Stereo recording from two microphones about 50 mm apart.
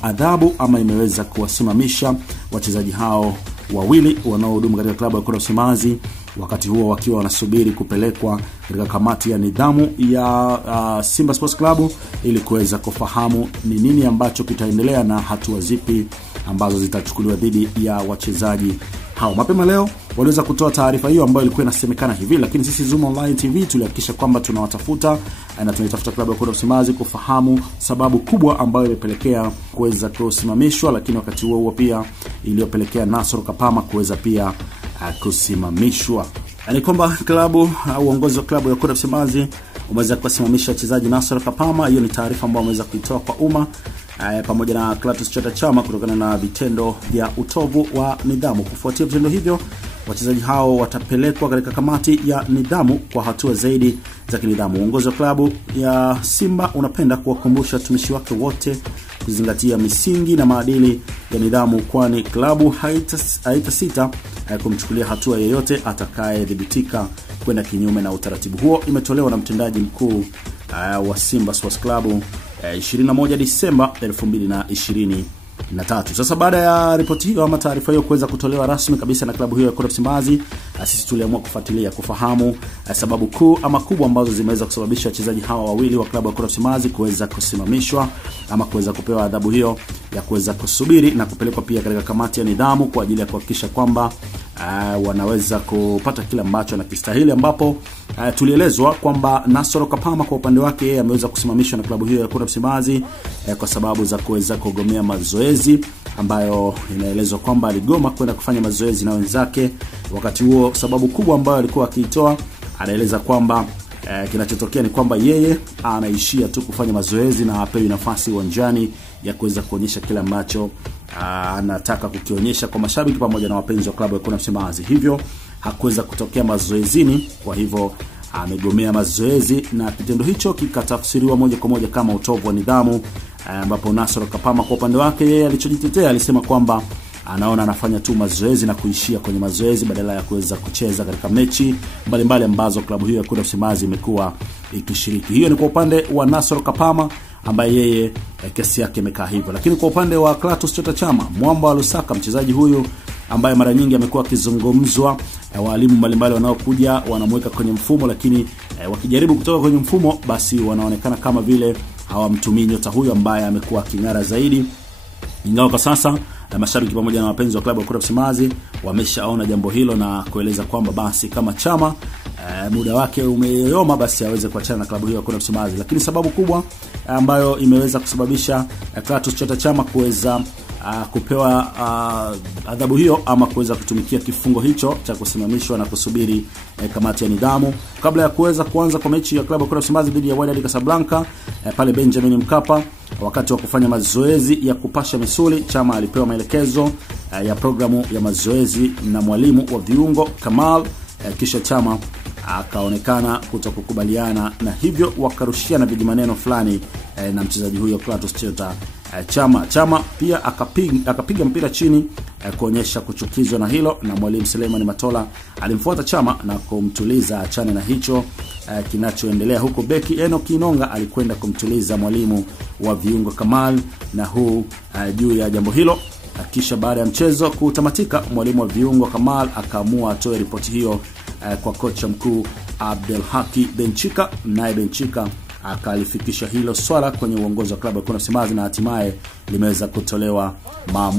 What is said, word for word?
adhabu ama imeweza kuwasimamisha wachezaji hao wawili wanaohudumu katika klabu ya Wekundu wa Msimbazi, wakati huo wakiwa wanasubiri kupelekwa katika kamati ya nidhamu ya uh, Simba Sports Club ili kuweza kufahamu ni nini ambacho kitaendelea na hatua zipi ambazo zitachukuliwa dhidi ya wachezaji hao. Mapema leo waliweza kutoa taarifa hiyo ambayo ilikuwa inasemekana hivi, lakini sisi Zoom Online T V tulihakikisha kwamba tunawatafuta na tunatafuta klabu ya Wekundu wa Msimbazi kufahamu sababu kubwa ambayo imepelekea kuweza kusimamishwa, lakini wakati huo huo pia iliyopelekea Nasoro Kapama kuweza pia kusimamishwa. Ni kwamba klabu au uongozi wa klabu ya Wekundu wa Msimbazi umeweza kusimamisha wachezaji Nasoro Kapama. Hiyo ni taarifa ambayo wameweza kuitoa kwa umma pamoja na Clatous Chota Chama kutokana na vitendo vya utovu wa nidhamu. Kufuatia vitendo hivyo, wachezaji hao watapelekwa katika kamati ya nidhamu kwa hatua zaidi za kinidhamu. Uongozi wa klabu ya Simba unapenda kuwakumbusha watumishi wake wote kuzingatia misingi na maadili ya nidhamu, kwani klabu haitasita kumchukulia hatua yoyote atakayedhibitika kwenda kinyume na utaratibu huo. Imetolewa na mtendaji mkuu uh, wa Simba Sports Club uh, ishirini na moja Disemba elfu mbili na ishirini na tatu. Sasa baada ya ripoti hiyo ama taarifa hiyo kuweza kutolewa rasmi kabisa na klabu hiyo ya Wekundu wa Msimbazi, sisi tuliamua kufuatilia kufahamu sababu kuu ama kubwa ambazo zimeweza kusababisha wachezaji hawa wawili wa klabu ya Wekundu wa Msimbazi kuweza kusimamishwa ama kuweza kupewa adhabu hiyo ya kuweza kusubiri na kupelekwa pia katika kamati ya nidhamu kwa ajili ya kuhakikisha kwamba Uh, wanaweza kupata kila ambacho anakistahili, ambapo uh, tulielezwa kwamba Nasoro Kapama kwa upande wake yeye ameweza kusimamishwa na klabu hiyo ya Wekundu wa Msimbazi uh, kwa sababu za kuweza kugomea mazoezi, ambayo inaelezwa kwamba aligoma kwenda kufanya mazoezi na wenzake. Wakati huo sababu kubwa ambayo alikuwa akiitoa, anaeleza kwamba uh, kinachotokea ni kwamba yeye anaishia tu kufanya mazoezi na hapewi nafasi uwanjani ya kuweza kuonyesha kile ambacho anataka kukionyesha kwa mashabiki pamoja na wapenzi wa klabu ya Wekundu wa Msimbazi. Hivyo hakuweza kutokea mazoezini, kwa hivyo amegomea mazoezi, na kitendo hicho kikatafsiriwa moja kwa moja kama utovu wa nidhamu, ambapo Nasoro Kapama kwa upande wake yeye alichojitetea alisema kwamba anaona anafanya tu mazoezi na kuishia kwenye mazoezi badala ya kuweza kucheza katika mechi mbalimbali ambazo klabu hiyo ya Wekundu wa Msimbazi imekuwa ikishiriki. Hiyo ni kwa upande wa Nasoro Kapama ambaye yeye eh, kesi yake imekaa hivyo. Lakini kwa upande wa Clatous Chota Chama, mwamba wa Lusaka, mchezaji huyu ambaye mara nyingi amekuwa akizungumzwa, eh, walimu mbalimbali wanaokuja wanamweka kwenye mfumo, lakini eh, wakijaribu kutoka kwenye mfumo basi wanaonekana kama vile hawamtumii nyota huyu ambaye amekuwa king'ara zaidi. Ingawa kwa sasa na mashabiki pamoja na wapenzi wa klabu ya Wekundu wa Msimbazi wameshaona jambo hilo na kueleza kwamba basi kama Chama e, muda wake umeyoyoma basi aweze kuachana na klabu hiyo ya Wekundu wa Msimbazi. Lakini sababu kubwa ambayo imeweza kusababisha Clatous Chota Chama kuweza uh, kupewa uh, adhabu hiyo ama kuweza kutumikia kifungo hicho cha kusimamishwa na kusubiri eh, kamati ya nidhamu kabla ya kuweza kuanza kwa mechi ya klabu ya Wekundu wa Msimbazi dhidi ya Wydad Casablanca eh, pale Benjamin Mkapa. Wakati wa kufanya mazoezi ya kupasha misuli, Chama alipewa maelekezo uh, ya programu ya mazoezi na mwalimu wa viungo Kamal, uh, kisha Chama akaonekana uh, kutokukubaliana na hivyo wakarushiana vijimaneno fulani uh, na mchezaji huyo Clatous Chota uh, Chama. Chama pia akapiga akapiga mpira chini uh, kuonyesha kuchukizwa na hilo, na mwalimu Suleiman Matola alimfuata Chama na kumtuliza achane na hicho uh, kinachoendelea, huko beki Enoch Inonga alikwenda kumtuliza mwalimu wa viungo Kamal na huu uh, juu ya jambo hilo. Kisha baada ya mchezo kutamatika, mwalimu wa viungo Kamal akaamua atoe ripoti hiyo uh, kwa kocha mkuu Abdelhaki Benchika, naye Benchika akalifikisha hilo swala kwenye uongozi wa klabu ya Wekundu wa Msimbazi na hatimaye limeweza kutolewa maamuzi.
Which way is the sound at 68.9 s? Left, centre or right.
Centre.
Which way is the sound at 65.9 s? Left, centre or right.
Centre.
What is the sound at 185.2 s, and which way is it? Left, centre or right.
Speech, centre.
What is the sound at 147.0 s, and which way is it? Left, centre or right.
Speech, centre.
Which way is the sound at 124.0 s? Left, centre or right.
Centre.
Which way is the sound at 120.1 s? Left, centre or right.
Centre.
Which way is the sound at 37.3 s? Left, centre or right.
Centre.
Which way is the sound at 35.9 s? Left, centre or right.
Centre.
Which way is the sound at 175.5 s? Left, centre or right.
Centre.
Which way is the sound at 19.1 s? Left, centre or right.
Centre.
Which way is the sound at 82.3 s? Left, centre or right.
Centre.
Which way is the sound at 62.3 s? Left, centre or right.
Centre.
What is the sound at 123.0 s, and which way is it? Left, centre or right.
Speech, centre.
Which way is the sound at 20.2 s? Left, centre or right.
Centre.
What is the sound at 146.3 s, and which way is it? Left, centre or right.
Speech, centre.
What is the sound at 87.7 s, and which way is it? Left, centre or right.
Speech, centre.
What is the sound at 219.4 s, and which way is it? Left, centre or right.
Speech, centre.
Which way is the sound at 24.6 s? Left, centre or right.
Centre.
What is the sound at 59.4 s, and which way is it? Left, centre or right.
Speech, centre.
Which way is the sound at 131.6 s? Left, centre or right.
Centre.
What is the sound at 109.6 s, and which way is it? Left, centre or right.
Speech, centre.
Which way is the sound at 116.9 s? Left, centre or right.
Centre.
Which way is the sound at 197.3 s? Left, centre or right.
Centre.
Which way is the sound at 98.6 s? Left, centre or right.
Centre.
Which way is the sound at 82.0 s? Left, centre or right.
Centre.